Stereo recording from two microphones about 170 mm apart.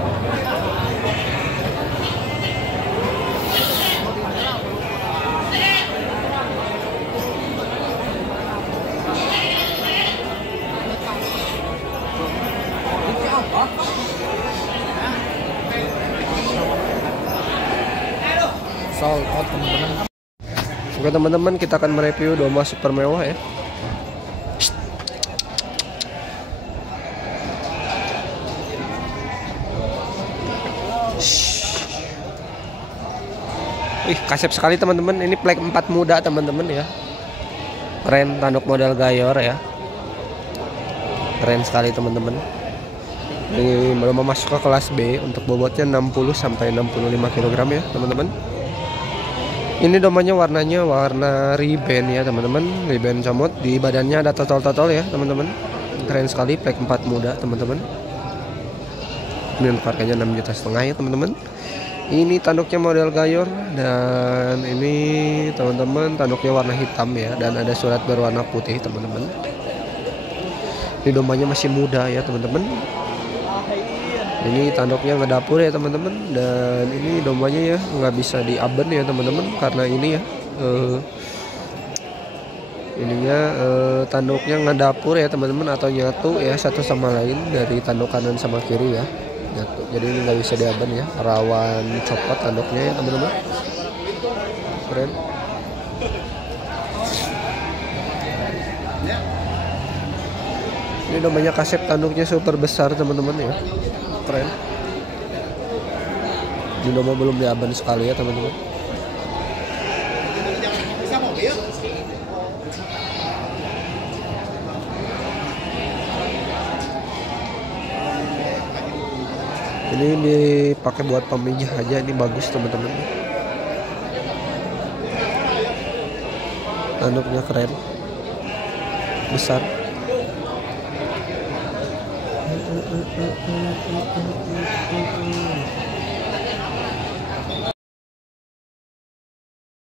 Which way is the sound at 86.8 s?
25° right (ahead or behind).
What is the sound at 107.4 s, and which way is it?
A man's voice, 30° right (ahead or behind).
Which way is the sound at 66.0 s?
Centre (ahead or behind).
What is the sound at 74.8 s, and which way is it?
A man's voice, 5° right (ahead or behind).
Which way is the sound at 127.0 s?
40° right (ahead or behind).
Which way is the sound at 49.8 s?
5° right (ahead or behind).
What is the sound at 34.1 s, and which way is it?
A man's voice, 10° right (ahead or behind).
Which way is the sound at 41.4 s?
20° right (ahead or behind).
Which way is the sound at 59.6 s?
10° right (ahead or behind).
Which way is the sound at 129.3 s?
20° right (ahead or behind).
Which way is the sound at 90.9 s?
20° right (ahead or behind).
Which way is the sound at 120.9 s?
Centre (ahead or behind).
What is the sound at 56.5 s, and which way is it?
A man's voice, 5° right (ahead or behind).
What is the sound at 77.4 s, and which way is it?
A man's voice, 15° right (ahead or behind).